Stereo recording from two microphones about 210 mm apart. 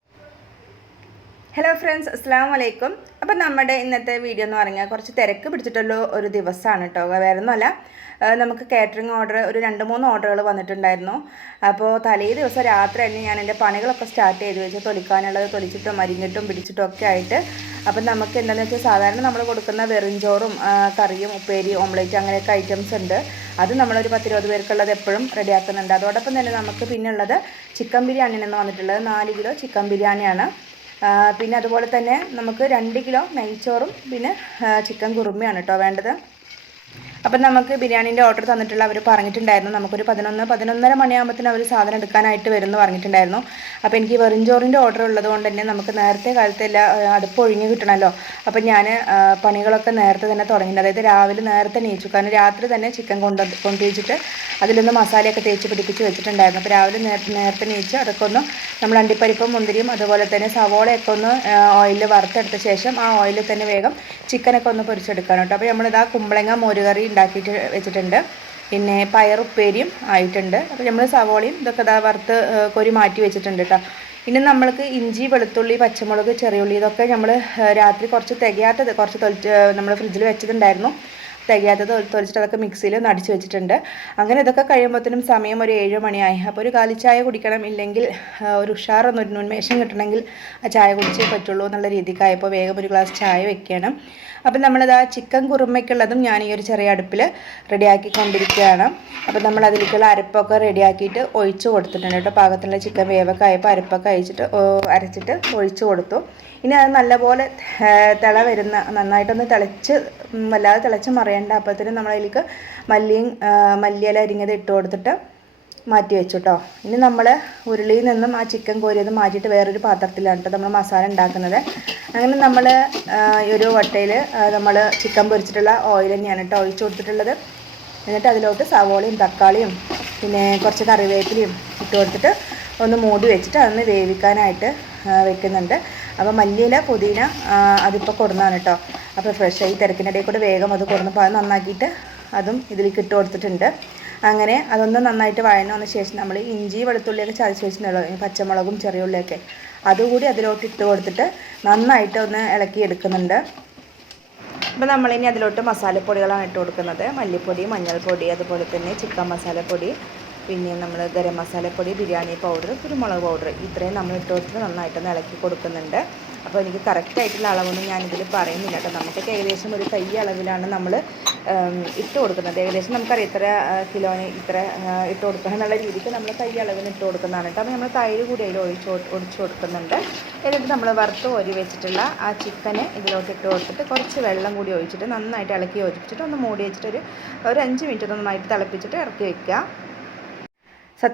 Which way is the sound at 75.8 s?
5° right (ahead or behind).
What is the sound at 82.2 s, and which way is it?
A woman's voice, 5° right (ahead or behind).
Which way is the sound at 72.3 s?
5° right (ahead or behind).